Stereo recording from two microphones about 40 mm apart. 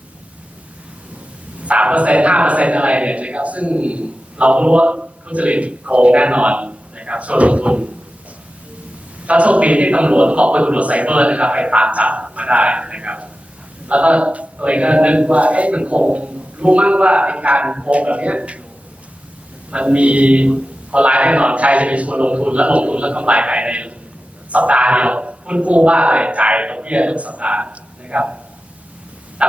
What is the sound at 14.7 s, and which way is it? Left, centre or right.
A man's voice, right.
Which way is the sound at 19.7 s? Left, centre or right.
Right.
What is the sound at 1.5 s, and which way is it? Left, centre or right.
Speech, right.